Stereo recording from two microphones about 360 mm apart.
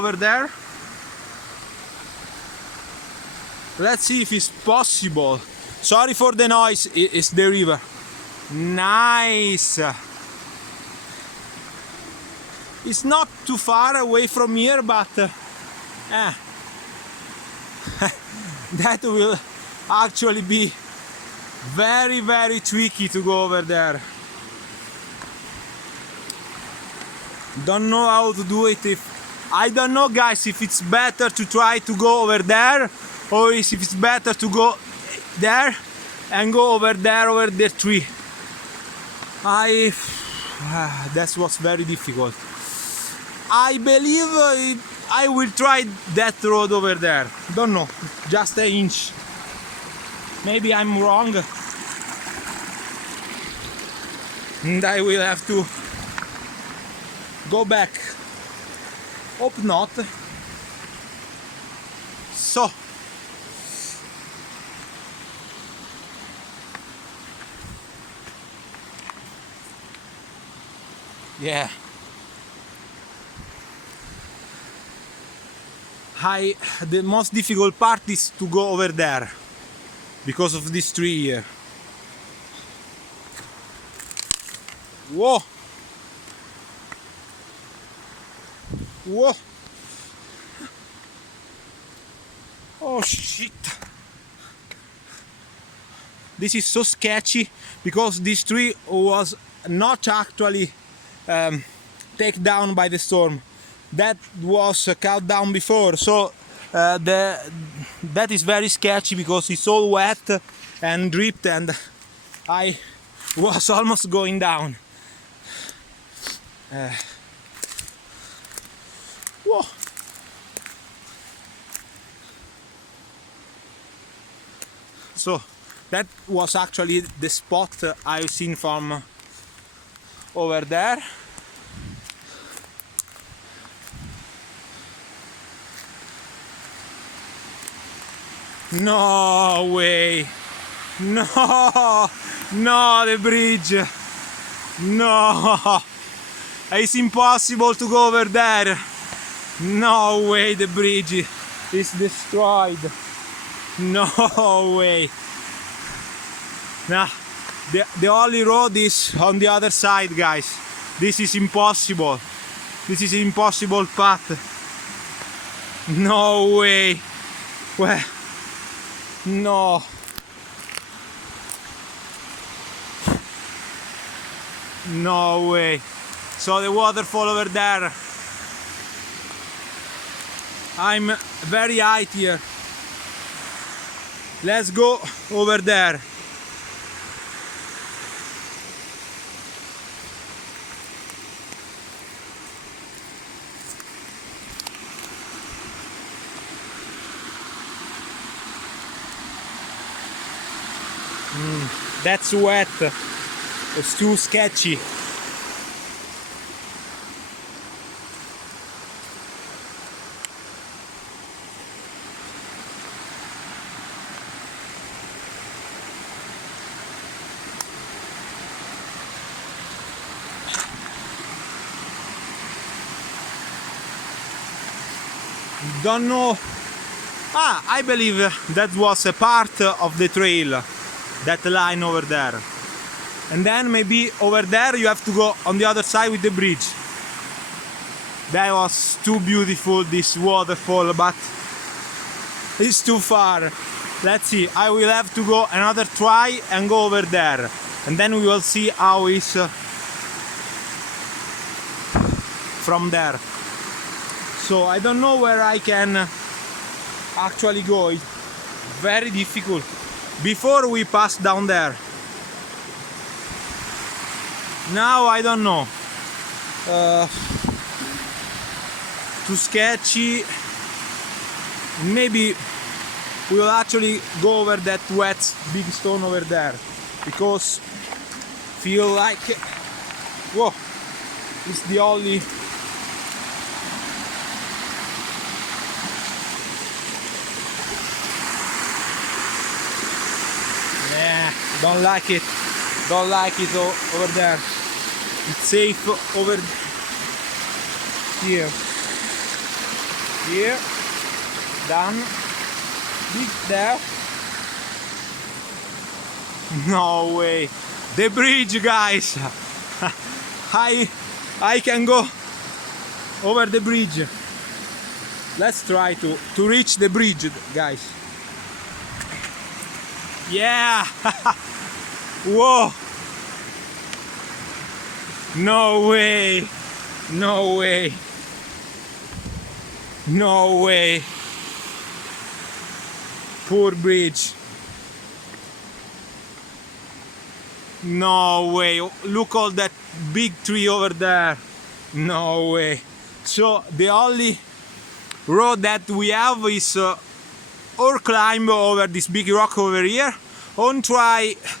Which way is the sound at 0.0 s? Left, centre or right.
Centre.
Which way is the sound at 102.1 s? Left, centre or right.
Left.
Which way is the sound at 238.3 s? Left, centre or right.
Centre.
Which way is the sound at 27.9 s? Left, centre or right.
Centre.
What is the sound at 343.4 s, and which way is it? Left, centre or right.
Speech, left.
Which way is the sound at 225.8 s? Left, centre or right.
Centre.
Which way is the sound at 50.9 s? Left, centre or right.
Left.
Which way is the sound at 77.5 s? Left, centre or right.
Centre.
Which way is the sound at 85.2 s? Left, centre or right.
Centre.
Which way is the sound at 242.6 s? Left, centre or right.
Centre.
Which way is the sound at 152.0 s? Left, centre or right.
Centre.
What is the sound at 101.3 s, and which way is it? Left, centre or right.
Speech, centre.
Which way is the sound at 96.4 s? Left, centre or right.
Centre.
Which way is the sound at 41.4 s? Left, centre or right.
Left.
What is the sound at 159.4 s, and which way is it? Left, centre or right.
Speech, centre.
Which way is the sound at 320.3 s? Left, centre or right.
Centre.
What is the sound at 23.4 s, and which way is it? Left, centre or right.
Speech, centre.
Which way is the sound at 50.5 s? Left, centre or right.
Centre.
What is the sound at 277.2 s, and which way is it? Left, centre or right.
Speech, centre.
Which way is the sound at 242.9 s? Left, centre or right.
Left.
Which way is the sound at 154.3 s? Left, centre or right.
Left.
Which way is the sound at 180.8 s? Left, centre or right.
Centre.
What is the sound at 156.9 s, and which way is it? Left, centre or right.
Speech, centre.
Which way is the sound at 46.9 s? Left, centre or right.
Centre.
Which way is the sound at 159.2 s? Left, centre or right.
Left.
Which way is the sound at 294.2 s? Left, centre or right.
Left.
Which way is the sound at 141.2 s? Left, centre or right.
Centre.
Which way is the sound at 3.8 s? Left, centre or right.
Centre.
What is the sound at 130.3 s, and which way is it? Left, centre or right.
Speech, centre.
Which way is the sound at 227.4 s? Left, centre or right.
Centre.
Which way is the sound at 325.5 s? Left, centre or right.
Centre.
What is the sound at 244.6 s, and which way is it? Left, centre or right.
Speech, centre.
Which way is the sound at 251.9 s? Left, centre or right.
Left.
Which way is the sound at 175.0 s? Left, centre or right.
Centre.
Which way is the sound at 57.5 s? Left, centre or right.
Left.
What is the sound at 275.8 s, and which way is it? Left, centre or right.
Speech, left.